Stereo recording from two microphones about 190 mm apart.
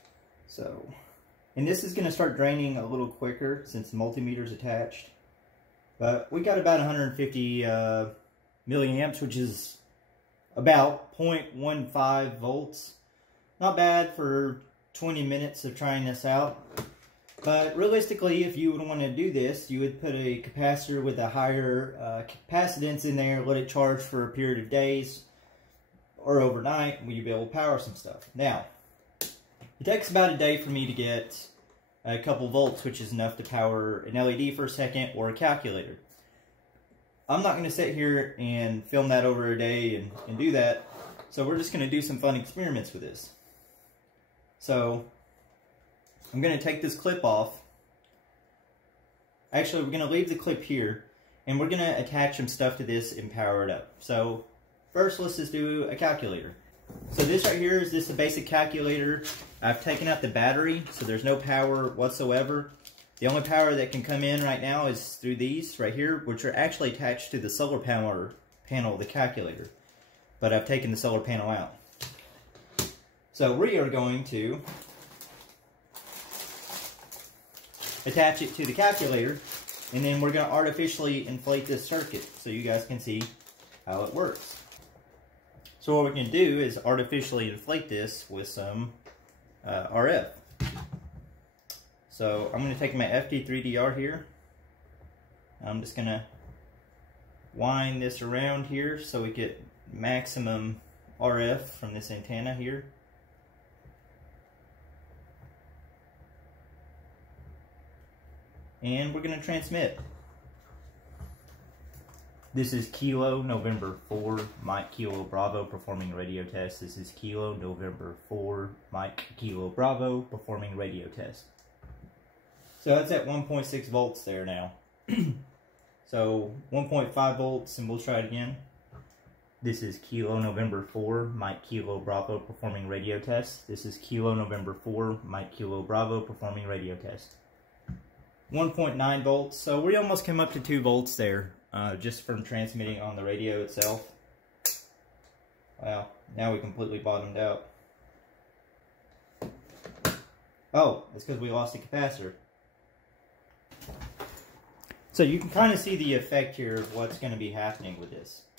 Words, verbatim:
So, and this is going to start draining a little quicker since the multimeter is attached. But we got about one hundred fifty uh, milliamps, which is about zero point one five volts. Not bad for twenty minutes of trying this out. But realistically, if you would want to do this, you would put a capacitor with a higher uh, capacitance in there, let it charge for a period of days or overnight, and you'd be able to power some stuff. Now, it takes about a day for me to get a couple volts, which is enough to power an L E D for a second or a calculator. I'm not going to sit here and film that over a day and, and do that, so we're just going to do some fun experiments with this. So, I'm going to take this clip off. Actually, we're going to leave the clip here, and we're going to attach some stuff to this and power it up. So, first let's just do a calculator. So this right here is just a basic calculator. I've taken out the battery, so there's no power whatsoever. The only power that can come in right now is through these right here, which are actually attached to the solar panel, panel of the calculator. But I've taken the solar panel out. So we are going to attach it to the calculator, and then we're going to artificially inflate this circuit so you guys can see how it works. So what we're going to do is artificially inflate this with some uh, R F. So I'm going to take my F T three D R here. I'm just going to wind this around here so we get maximum R F from this antenna here. And we're going to transmit. This is Kilo November four, Mike Kilo Bravo performing radio test. This is Kilo November four, Mike Kilo Bravo performing radio test. So that's at one point six volts there now. So one point five volts, and we'll try it again. This is Kilo November four, Mike Kilo Bravo performing radio test. This is Kilo November four, Mike Kilo Bravo performing radio test. one point nine volts, so we almost came up to two volts there, uh, just from transmitting on the radio itself. Wow, now we completely bottomed out. Oh, it's because we lost the capacitor. So you can kind of see the effect here of what's going to be happening with this.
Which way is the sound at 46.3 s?
50° left (ahead or behind).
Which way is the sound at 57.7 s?
45° left (ahead or behind).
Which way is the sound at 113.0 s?
20° left (ahead or behind).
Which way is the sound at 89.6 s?
50° left (ahead or behind).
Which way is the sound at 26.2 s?
35° left (ahead or behind).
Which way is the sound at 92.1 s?
45° left (ahead or behind).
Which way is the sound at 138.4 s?
40° left (ahead or behind).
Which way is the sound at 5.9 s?
40° left (ahead or behind).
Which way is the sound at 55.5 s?
40° left (ahead or behind).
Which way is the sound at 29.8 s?
40° left (ahead or behind).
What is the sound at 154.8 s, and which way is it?
Speech, 50° left (ahead or behind).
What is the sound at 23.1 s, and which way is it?
Speech, 40° left (ahead or behind).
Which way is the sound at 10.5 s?
40° left (ahead or behind).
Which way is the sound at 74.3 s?
35° left (ahead or behind).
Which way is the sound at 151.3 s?
35° left (ahead or behind).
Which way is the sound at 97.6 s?
45° left (ahead or behind).